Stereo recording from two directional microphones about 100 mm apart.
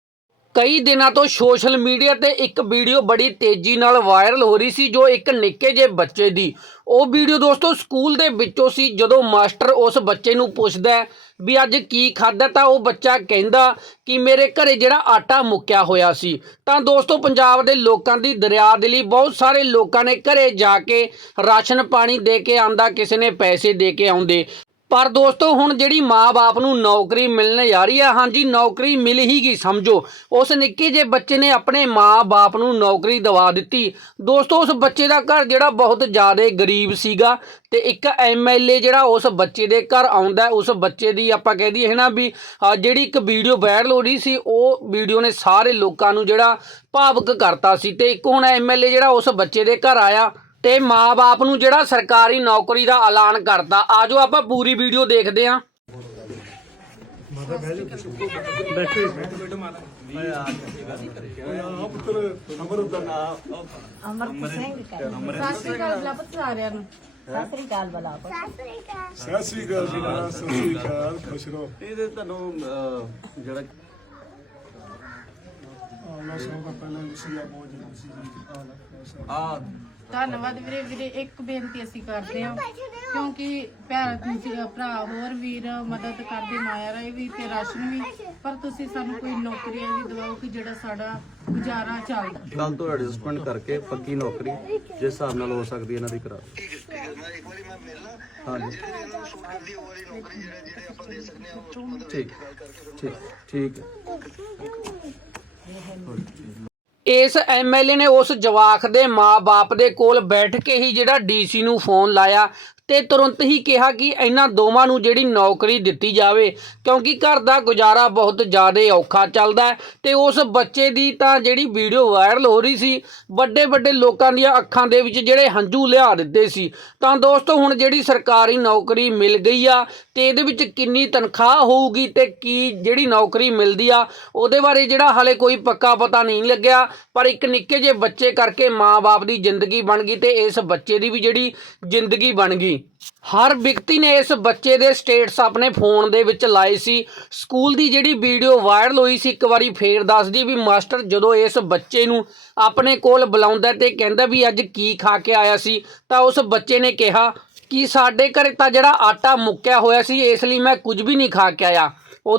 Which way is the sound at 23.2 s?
50° right (ahead or behind).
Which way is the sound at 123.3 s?
45° right (ahead or behind).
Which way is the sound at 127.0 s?
45° right (ahead or behind).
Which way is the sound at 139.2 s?
30° right (ahead or behind).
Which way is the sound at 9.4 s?
45° right (ahead or behind).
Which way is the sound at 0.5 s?
50° right (ahead or behind).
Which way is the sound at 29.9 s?
40° right (ahead or behind).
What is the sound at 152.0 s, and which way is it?
Speech, 45° right (ahead or behind).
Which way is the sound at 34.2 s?
40° right (ahead or behind).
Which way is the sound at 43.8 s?
25° right (ahead or behind).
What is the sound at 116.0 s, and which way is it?
Speech, 40° right (ahead or behind).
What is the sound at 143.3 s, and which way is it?
Speech, 45° right (ahead or behind).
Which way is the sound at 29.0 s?
40° right (ahead or behind).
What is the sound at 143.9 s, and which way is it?
Speech, 30° right (ahead or behind).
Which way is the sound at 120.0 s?
45° right (ahead or behind).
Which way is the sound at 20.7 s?
55° right (ahead or behind).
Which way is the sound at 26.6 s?
25° right (ahead or behind).